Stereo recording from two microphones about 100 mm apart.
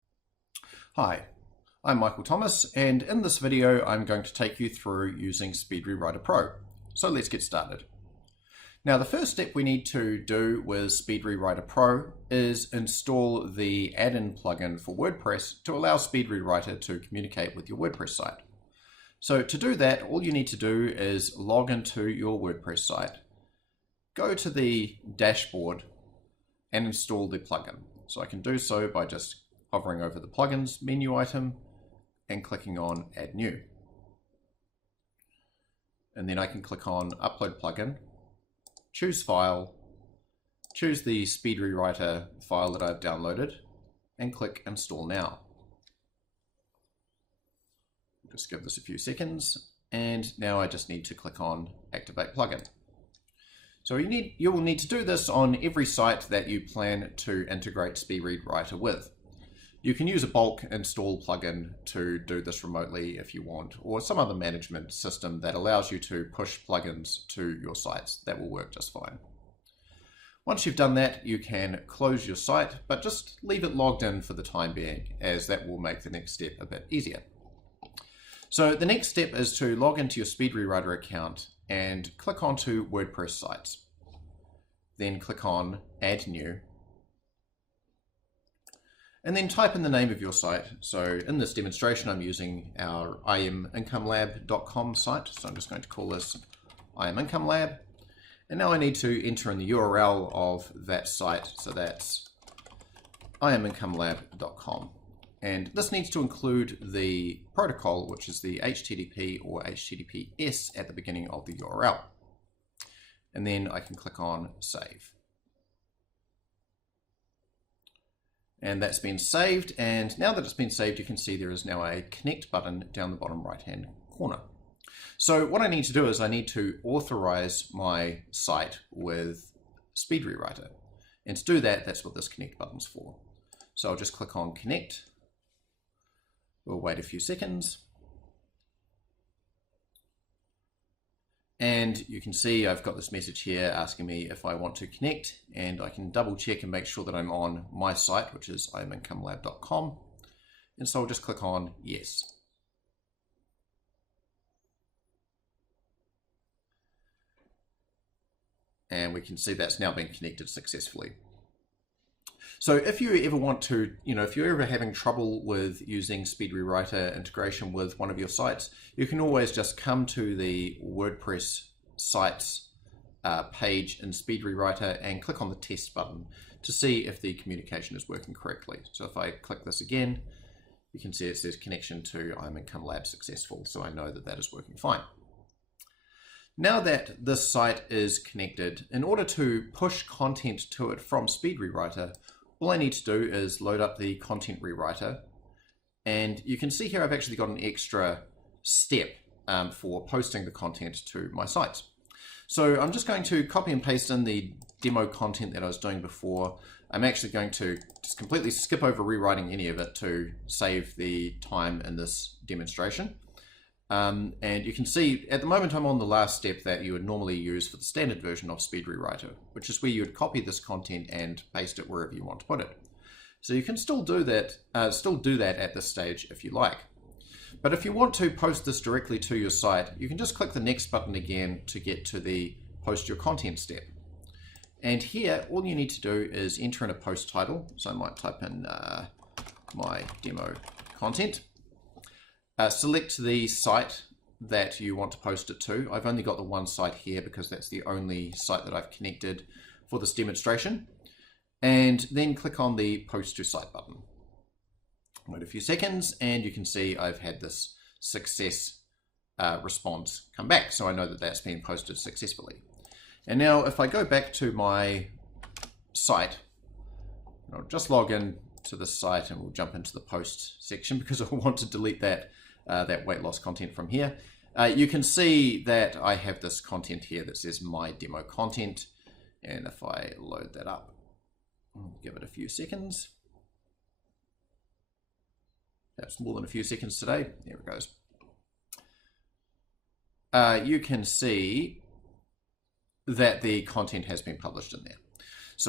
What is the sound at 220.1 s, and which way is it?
Speech, 20° left (ahead or behind).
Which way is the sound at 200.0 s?
25° left (ahead or behind).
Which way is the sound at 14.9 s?
45° left (ahead or behind).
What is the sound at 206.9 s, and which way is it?
Speech, 20° left (ahead or behind).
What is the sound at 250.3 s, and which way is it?
Speech, 20° left (ahead or behind).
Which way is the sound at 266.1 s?
20° left (ahead or behind).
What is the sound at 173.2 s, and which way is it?
Speech, 20° left (ahead or behind).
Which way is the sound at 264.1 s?
20° left (ahead or behind).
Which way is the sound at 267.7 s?
20° left (ahead or behind).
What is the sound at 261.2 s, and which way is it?
Speech, 20° left (ahead or behind).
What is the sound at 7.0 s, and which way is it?
Speech, 25° left (ahead or behind).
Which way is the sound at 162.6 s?
20° left (ahead or behind).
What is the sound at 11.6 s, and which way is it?
Speech, 20° left (ahead or behind).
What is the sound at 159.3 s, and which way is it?
Speech, 15° left (ahead or behind).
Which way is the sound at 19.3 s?
20° left (ahead or behind).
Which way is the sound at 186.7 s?
15° left (ahead or behind).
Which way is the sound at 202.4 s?
20° left (ahead or behind).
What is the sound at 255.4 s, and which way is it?
Speech, 20° left (ahead or behind).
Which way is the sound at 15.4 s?
20° left (ahead or behind).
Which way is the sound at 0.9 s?
20° left (ahead or behind).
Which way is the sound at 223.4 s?
20° left (ahead or behind).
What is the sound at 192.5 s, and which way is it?
Speech, 20° left (ahead or behind).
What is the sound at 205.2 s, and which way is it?
Speech, 20° left (ahead or behind).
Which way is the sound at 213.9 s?
20° left (ahead or behind).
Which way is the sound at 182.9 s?
20° left (ahead or behind).